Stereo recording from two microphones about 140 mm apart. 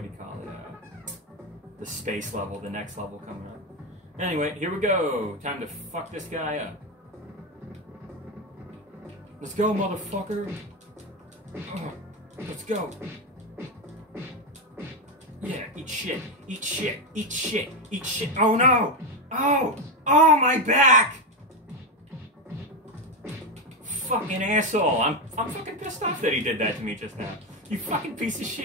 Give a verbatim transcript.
what do you call it? Uh, the space level, the next level coming up. Anyway, here we go. Time to fuck this guy up. Let's go, motherfucker. Oh, let's go. Yeah, eat shit. Eat shit. Eat shit. Eat shit. Oh no! Oh! Oh, my back! Fucking asshole. I'm, I'm fucking pissed off that he did that to me just now. You fucking piece of shit.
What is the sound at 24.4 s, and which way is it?
Speech, 60° right (ahead or behind).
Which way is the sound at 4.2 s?
65° right (ahead or behind).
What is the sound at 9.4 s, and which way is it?
Speech, 60° right (ahead or behind).